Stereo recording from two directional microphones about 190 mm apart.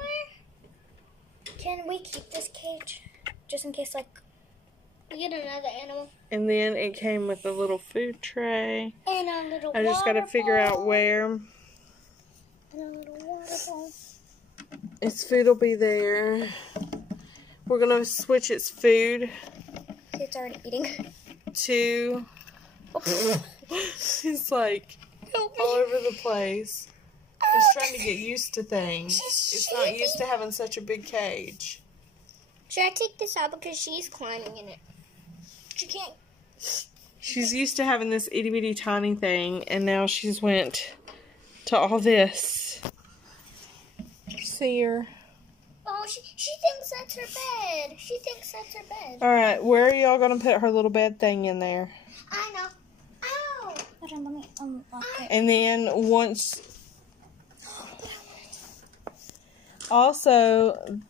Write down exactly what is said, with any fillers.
Can we keep this cage? Just in case, like, we get another animal. And then it came with a little food tray. And a little I just got to figure out where. And a little water bowl. Its food will be there. We're going to switch its food. It's already eating. To. It's like all over the place. It's trying to get used to things. It's not used to having such a big cage. Should I take this out because she's climbing in it? She can't. She's used to having this itty bitty tiny thing, and now she's went to all this. See her? Oh, she, she thinks that's her bed. She thinks that's her bed. Alright, where are y'all going to put her little bed thing in there? I know. Ow! Hold on, let me unlock it. And then once... Also,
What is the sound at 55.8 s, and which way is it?
Speech, 20° left (ahead or behind).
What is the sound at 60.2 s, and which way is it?
Speech, 30° left (ahead or behind).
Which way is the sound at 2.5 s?
20° right (ahead or behind).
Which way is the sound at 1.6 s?
35° right (ahead or behind).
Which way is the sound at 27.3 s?
60° right (ahead or behind).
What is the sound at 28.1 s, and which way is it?
A woman's voice, 5° left (ahead or behind).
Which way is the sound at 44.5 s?
20° right (ahead or behind).